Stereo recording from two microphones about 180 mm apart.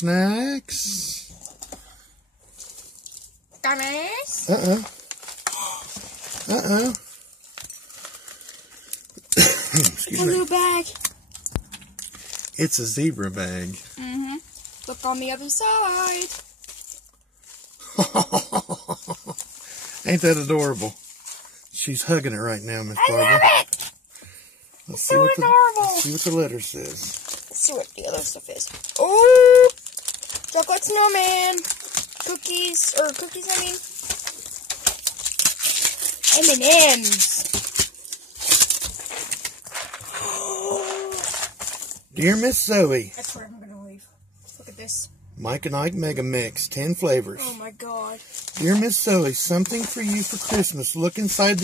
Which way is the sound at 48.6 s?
15° right (ahead or behind).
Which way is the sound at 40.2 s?
40° left (ahead or behind).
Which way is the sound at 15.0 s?
40° left (ahead or behind).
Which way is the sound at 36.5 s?
40° left (ahead or behind).